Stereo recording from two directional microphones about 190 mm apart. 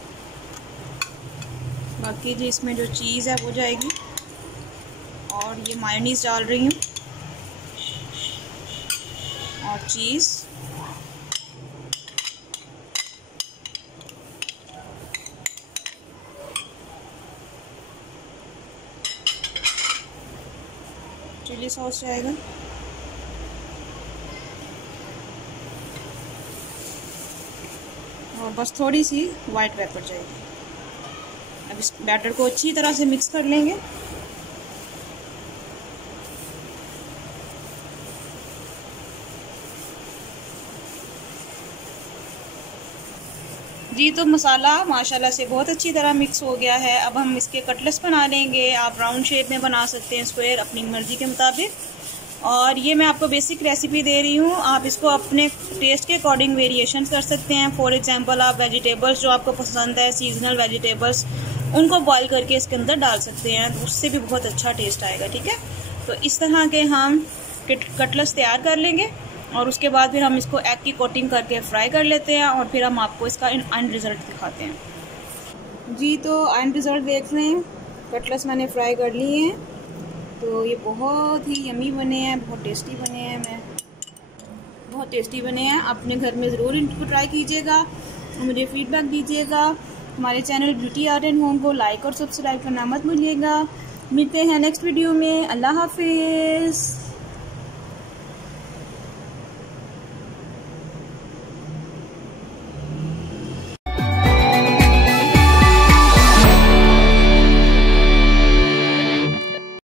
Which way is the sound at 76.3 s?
30° right (ahead or behind).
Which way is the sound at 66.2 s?
35° right (ahead or behind).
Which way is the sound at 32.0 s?
30° right (ahead or behind).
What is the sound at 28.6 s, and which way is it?
A woman's voice, 40° right (ahead or behind).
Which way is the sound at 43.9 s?
40° right (ahead or behind).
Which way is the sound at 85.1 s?
30° right (ahead or behind).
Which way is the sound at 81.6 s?
40° right (ahead or behind).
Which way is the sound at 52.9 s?
35° right (ahead or behind).